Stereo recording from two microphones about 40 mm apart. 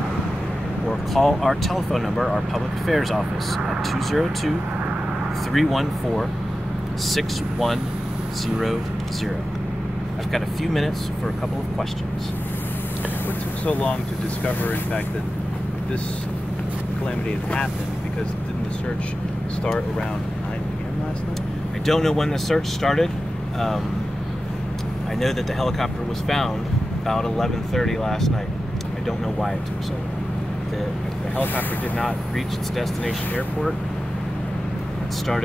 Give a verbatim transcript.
or call our telephone number, our public affairs office, at two zero two, three one four, six one zero zero. I've got a few minutes for a couple of questions. What took so long to discover, in fact, that this calamity had happened? Because didn't the search start around nine p m last night? I don't know when the search started. Um, I know that the helicopter was found about eleven thirty last night. I don't know why it took so long. The, the helicopter did not reach its destination airport. It started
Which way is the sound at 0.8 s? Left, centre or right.
Centre.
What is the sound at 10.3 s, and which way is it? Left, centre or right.
Speech, centre.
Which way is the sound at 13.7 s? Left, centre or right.
Left.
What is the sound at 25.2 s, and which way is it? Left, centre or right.
Speech, centre.